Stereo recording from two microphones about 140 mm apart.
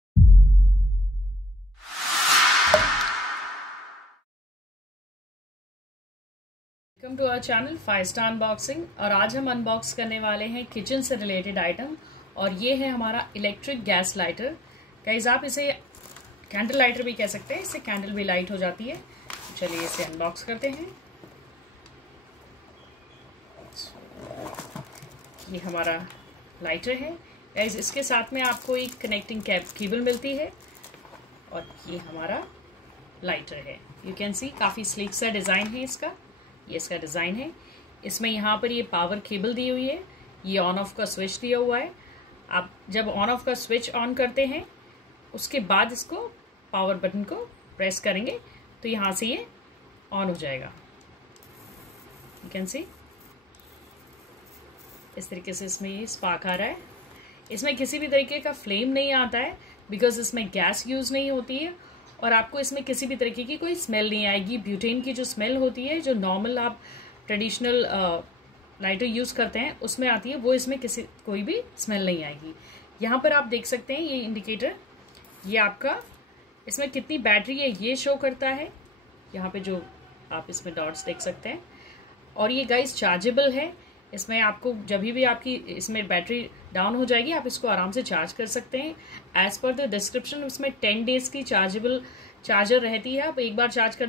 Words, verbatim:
Welcome to our channel five star unboxing. और आज हम अनबॉक्स करने वाले हैं किचन से रिलेटेड आइटम, और ये है हमारा इलेक्ट्रिक गैस लाइटर। गाइस आप इसे कैंडल लाइटर भी कह सकते हैं, इससे कैंडल भी लाइट हो जाती है। चलिए इसे अनबॉक्स करते हैं। ये हमारा लाइटर है गाइस। इसके साथ में आपको एक कनेक्टिंग केबल मिलती है, और ये हमारा लाइटर है। यू कैन सी काफ़ी स्लीक सा डिज़ाइन है इसका। ये इसका डिज़ाइन है। इसमें यहाँ पर ये पावर केबल दी हुई है, ये ऑन ऑफ का स्विच दिया हुआ है। आप जब ऑन ऑफ का स्विच ऑन करते हैं उसके बाद इसको पावर बटन को प्रेस करेंगे तो यहाँ से ये ऑन हो जाएगा। यू कैन सी इस तरीके से इसमें ये स्पार्क आ रहा है। इसमें किसी भी तरीके का फ्लेम नहीं आता है, बिकॉज इसमें गैस यूज़ नहीं होती है, और आपको इसमें किसी भी तरीके की कोई स्मेल नहीं आएगी। ब्यूटेन की जो स्मेल होती है, जो नॉर्मल आप ट्रेडिशनल लाइटर यूज़ करते हैं उसमें आती है, वो इसमें किसी कोई भी स्मेल नहीं आएगी। यहाँ पर आप देख सकते हैं ये इंडिकेटर, ये आपका इसमें कितनी बैटरी है ये शो करता है। यहाँ पे जो आप इसमें डॉट्स देख सकते हैं। और ये गाइस चार्जेबल है। इसमें आपको जब भी आपकी इसमें बैटरी डाउन हो जाएगी आप इसको आराम से चार्ज कर सकते हैं। एज पर द डिस्क्रिप्शन इसमें टेन डेज की चार्जेबल चार्जर रहती है। आप एक बार चार्ज कर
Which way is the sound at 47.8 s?
90° left.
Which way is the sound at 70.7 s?
90° left.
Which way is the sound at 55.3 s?
90° left.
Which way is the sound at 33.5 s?
60° left (ahead or behind).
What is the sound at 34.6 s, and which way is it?
Speech, 90° left.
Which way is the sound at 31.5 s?
90° left.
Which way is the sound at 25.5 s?
90° left.